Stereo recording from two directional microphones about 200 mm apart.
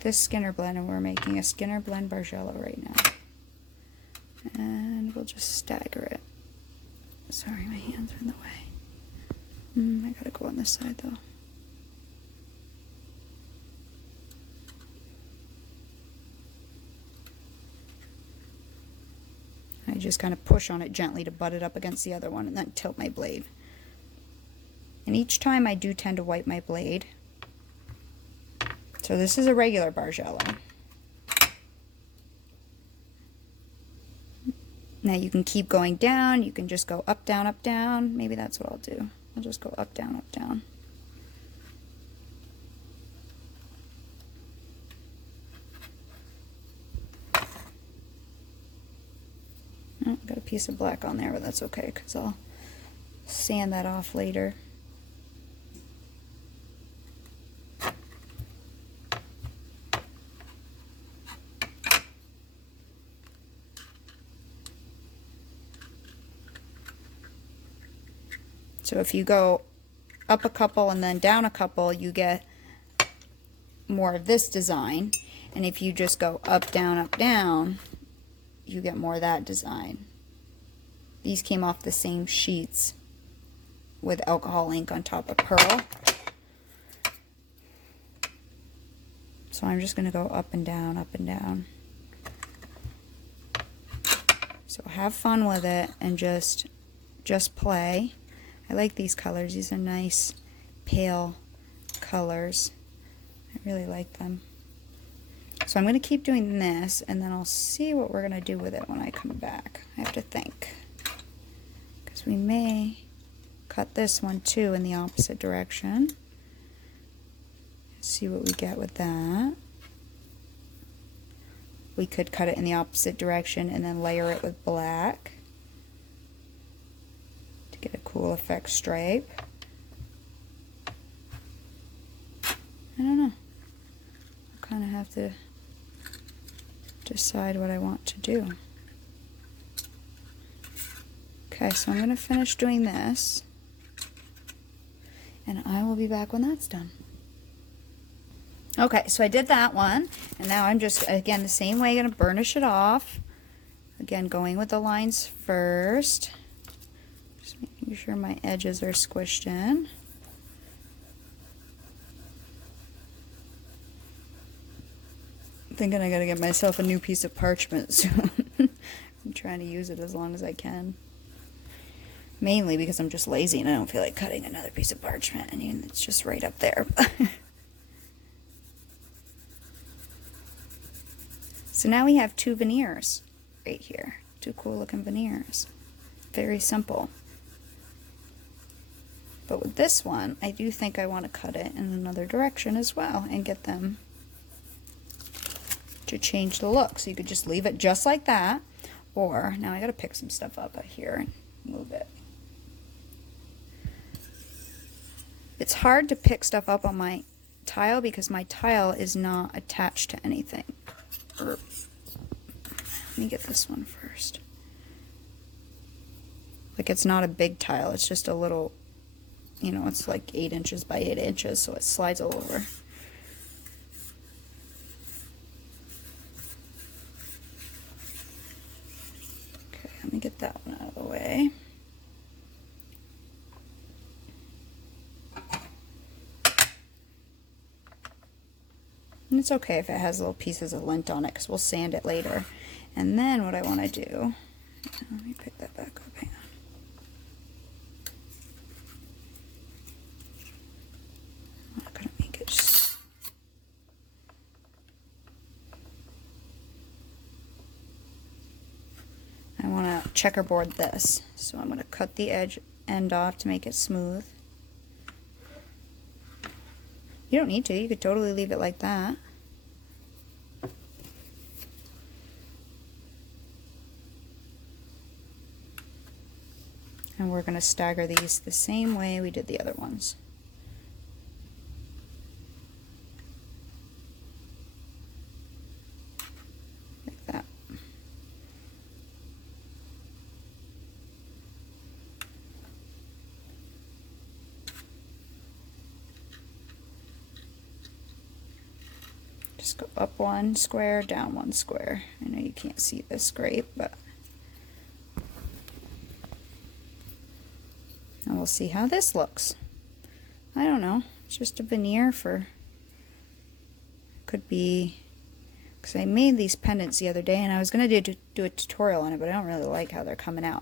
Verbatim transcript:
this Skinner blend, and we're making a Skinner blend Bargello right now. And we'll just stagger it. Sorry, my hands are in the way. Mm, I gotta go on this side though. I just kind of push on it gently to butt it up against the other one and then tilt my blade. And each time I do tend to wipe my blade. So this is a regular Bargello. Now you can keep going down, you can just go up, down, up, down. Maybe that's what I'll do. I'll just go up, down, up, down. Oh, got a piece of black on there, but that's okay because I'll sand that off later. So if you go up a couple and then down a couple, you get more of this design. And if you just go up, down, up, down, you get more of that design. These came off the same sheets with alcohol ink on top of pearl. So I'm just going to go up and down, up and down. So have fun with it and just, just play. I like these colors. These are nice, pale colors. I really like them. So I'm going to keep doing this, and then I'll see what we're going to do with it when I come back. I have to think. Because we may cut this one, too, in the opposite direction. See what we get with that. We could cut it in the opposite direction and then layer it with black. Get a cool effect stripe. I don't know. I kind of have to decide what I want to do. Okay, so I'm going to finish doing this, and I will be back when that's done. Okay, so I did that one, and now I'm just, again, the same way, going to burnish it off. Again, going with the lines first. Just making sure my edges are squished in. Thinking I gotta get myself a new piece of parchment soon. I'm trying to use it as long as I can. Mainly because I'm just lazy and I don't feel like cutting another piece of parchment, and it's just right up there. So now we have two veneers right here. Two cool looking veneers. Very simple. But with this one, I do think I want to cut it in another direction as well and get them to change the look. So you could just leave it just like that. Or, now I got to pick some stuff up here and move it. It's hard to pick stuff up on my tile because my tile is not attached to anything. Or, let me get this one first. Like, it's not a big tile, it's just a little, you know, it's like eight inches by eight inches, so it slides all over. Okay, let me get that one out of the way. And it's okay if it has little pieces of lint on it because we'll sand it later. And then what I want to do, let me pick that back up, hang on. I'm not going to make it just... I want to checkerboard this. So I'm going to cut the edge end off to make it smooth. You don't need to, you could totally leave it like that. And we're going to stagger these the same way we did the other ones. Like that. Just go up one square, down one square. I know you can't see this great, but and we'll see how this looks. I don't know, it's just a veneer for, could be, because I made these pendants the other day and I was going to do, do a tutorial on it, but I don't really like how they're coming out.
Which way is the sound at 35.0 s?
30° left (ahead or behind).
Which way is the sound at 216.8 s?
35° left (ahead or behind).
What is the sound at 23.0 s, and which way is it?
Speech, 30° left (ahead or behind).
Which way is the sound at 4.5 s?
35° left (ahead or behind).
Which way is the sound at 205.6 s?
35° left (ahead or behind).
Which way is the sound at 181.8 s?
35° left (ahead or behind).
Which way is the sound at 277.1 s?
40° left (ahead or behind).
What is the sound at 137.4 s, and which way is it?
Speech, 30° left (ahead or behind).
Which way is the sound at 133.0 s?
30° left (ahead or behind).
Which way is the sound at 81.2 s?
20° left (ahead or behind).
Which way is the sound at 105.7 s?
35° left (ahead or behind).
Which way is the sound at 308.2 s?
30° left (ahead or behind).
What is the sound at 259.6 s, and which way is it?
Zipper, 35° left (ahead or behind).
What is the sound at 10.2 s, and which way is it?
Speech, 35° left (ahead or behind).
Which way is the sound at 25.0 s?
35° left (ahead or behind).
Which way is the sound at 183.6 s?
35° left (ahead or behind).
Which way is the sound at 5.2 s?
35° left (ahead or behind).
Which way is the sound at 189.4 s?
30° left (ahead or behind).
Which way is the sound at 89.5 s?
40° left (ahead or behind).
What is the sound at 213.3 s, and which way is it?
Speech, 35° left (ahead or behind).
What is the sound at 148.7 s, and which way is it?
A woman's voice, 30° left (ahead or behind).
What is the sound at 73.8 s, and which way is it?
Speech, 25° left (ahead or behind).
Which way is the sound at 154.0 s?
35° left (ahead or behind).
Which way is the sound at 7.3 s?
30° left (ahead or behind).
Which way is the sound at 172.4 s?
30° left (ahead or behind).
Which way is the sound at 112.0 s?
30° left (ahead or behind).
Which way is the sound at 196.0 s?
35° left (ahead or behind).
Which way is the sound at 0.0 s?
35° left (ahead or behind).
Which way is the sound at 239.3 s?
30° left (ahead or behind).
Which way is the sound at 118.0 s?
30° left (ahead or behind).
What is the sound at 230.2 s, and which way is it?
Speech, 35° left (ahead or behind).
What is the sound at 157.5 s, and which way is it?
Speech, 30° left (ahead or behind).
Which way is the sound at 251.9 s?
30° left (ahead or behind).